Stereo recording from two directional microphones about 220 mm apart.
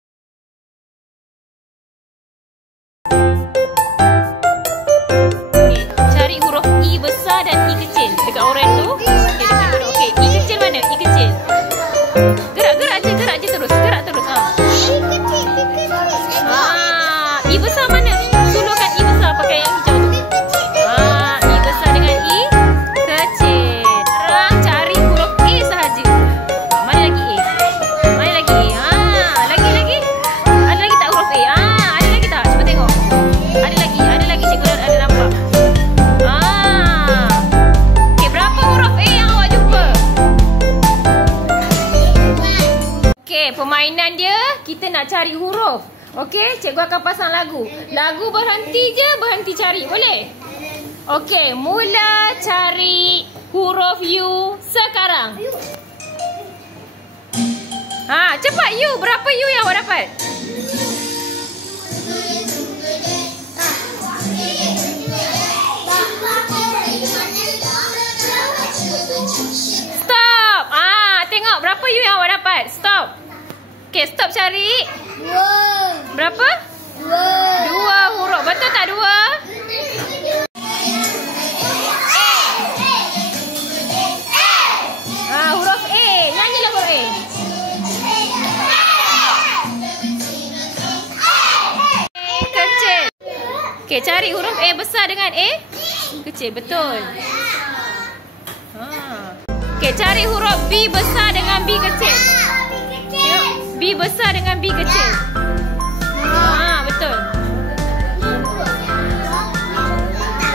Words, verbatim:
Cari huruf I besar dan I kecil dekat oren tu. Okey, I kecil mana? I kecil. Gerak, gerak je, gerak je terus. Gerak terus. Ha. Ha, I besar mana? Sulukan I besar pakai yang hijau tu. Ha, I besar dengan I kecil. Sekarang cari huruf A sahaja. Mana lagi A? Mana lagi A? Ha, lagi lagi. Ada lagi tak huruf A? Ha, ada lagi tak? Cuba tengok. Ada lagi, ada lagi cikgu ada nampak. Ha. Okey, berapa huruf A yang awak jumpa? Okey, permainan dia kita nak cari huruf. Okey, cikgu akan pasang lagu. Lagu berhenti je, berhenti cari. Boleh? Okey, mula cari huruf U sekarang. Ha, cepat U. Berapa U yang awak dapat? Stop. Ah, tengok berapa U yang awak dapat? Stop. Okey, stop cari. Berapa? Dua. Dua huruf. Betul tak dua? Ah, huruf A. Nyanyilah huruf A. Kecil. Okey, cari huruf A besar dengan A kecil. Betul. Ha. Okey, cari huruf B besar dengan B kecil. B besar dengan B kecil. Ha, betul.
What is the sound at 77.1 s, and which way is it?
Speech, 15° left (ahead or behind).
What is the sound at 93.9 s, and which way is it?
Speech, centre (ahead or behind).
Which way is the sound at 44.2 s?
Centre (ahead or behind).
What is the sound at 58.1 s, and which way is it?
A woman's voice, centre (ahead or behind).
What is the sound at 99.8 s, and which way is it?
Speech, centre (ahead or behind).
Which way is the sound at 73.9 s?
Centre (ahead or behind).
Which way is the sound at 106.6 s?
Centre (ahead or behind).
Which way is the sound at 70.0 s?
5° left (ahead or behind).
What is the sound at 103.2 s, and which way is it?
A child's voice, centre (ahead or behind).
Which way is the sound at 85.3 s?
10° left (ahead or behind).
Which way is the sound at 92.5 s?
Centre (ahead or behind).